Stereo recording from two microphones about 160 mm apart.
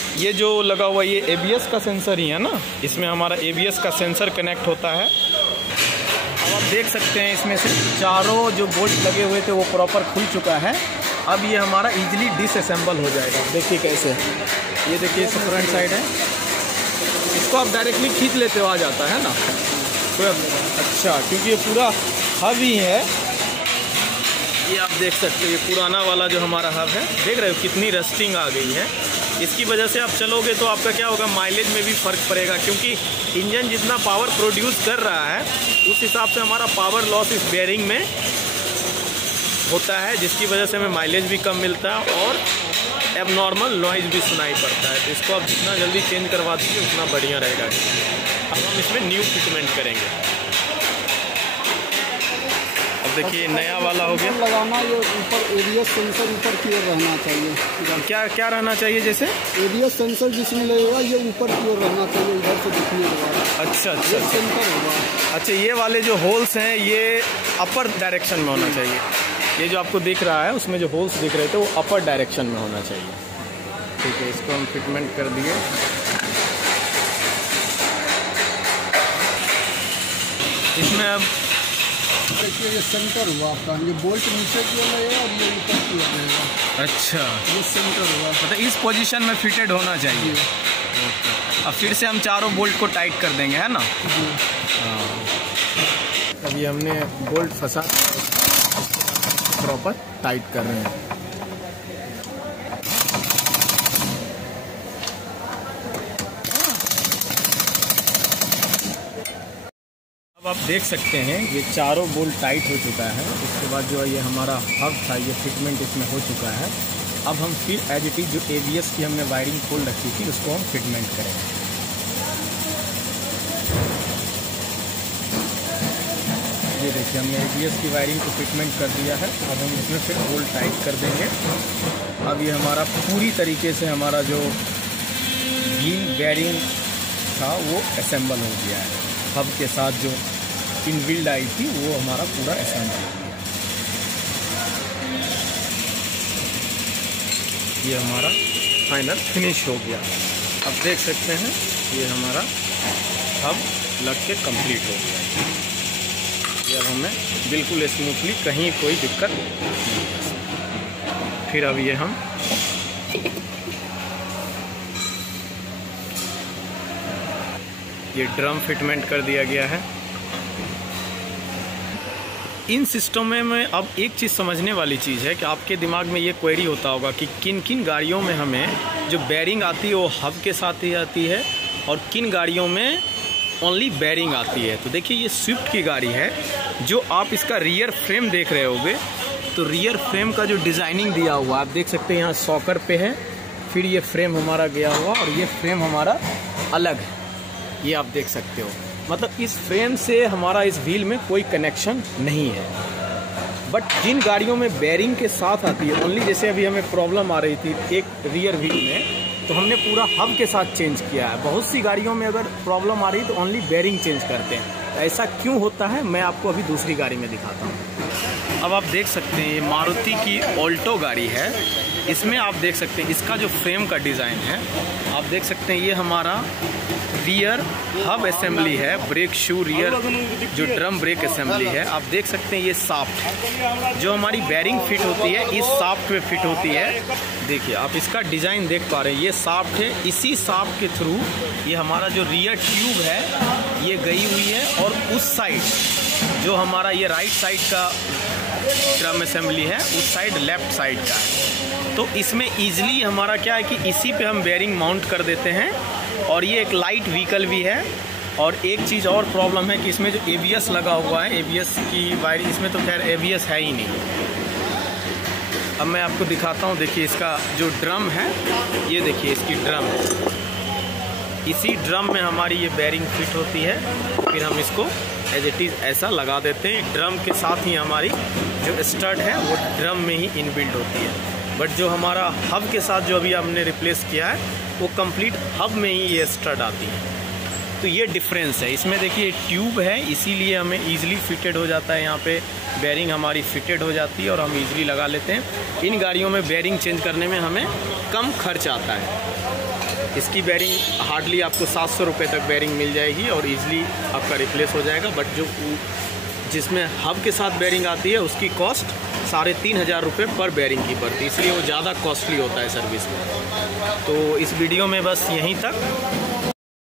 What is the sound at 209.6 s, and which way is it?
Speech, 10° right (ahead or behind).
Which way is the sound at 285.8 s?
10° left (ahead or behind).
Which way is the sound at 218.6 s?
Centre (ahead or behind).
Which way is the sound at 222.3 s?
5° left (ahead or behind).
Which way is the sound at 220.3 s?
5° left (ahead or behind).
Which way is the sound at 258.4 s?
15° left (ahead or behind).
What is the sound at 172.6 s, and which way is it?
Speech, centre (ahead or behind).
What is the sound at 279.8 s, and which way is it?
Speech, 10° left (ahead or behind).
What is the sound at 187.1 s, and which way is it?
Speech, 10° left (ahead or behind).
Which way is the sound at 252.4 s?
5° left (ahead or behind).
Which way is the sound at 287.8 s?
20° left (ahead or behind).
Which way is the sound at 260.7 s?
10° left (ahead or behind).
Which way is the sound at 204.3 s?
10° right (ahead or behind).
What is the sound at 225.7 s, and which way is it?
Speech, 10° left (ahead or behind).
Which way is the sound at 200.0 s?
5° right (ahead or behind).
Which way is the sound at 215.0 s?
15° right (ahead or behind).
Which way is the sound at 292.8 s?
5° right (ahead or behind).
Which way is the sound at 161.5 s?
5° left (ahead or behind).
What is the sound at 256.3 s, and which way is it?
Speech, 5° left (ahead or behind).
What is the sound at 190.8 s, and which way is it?
Speech, 5° right (ahead or behind).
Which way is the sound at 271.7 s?
10° left (ahead or behind).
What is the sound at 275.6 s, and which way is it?
Speech, 10° left (ahead or behind).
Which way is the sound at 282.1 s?
15° left (ahead or behind).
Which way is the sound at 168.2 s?
5° left (ahead or behind).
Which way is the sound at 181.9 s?
Centre (ahead or behind).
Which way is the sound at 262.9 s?
10° left (ahead or behind).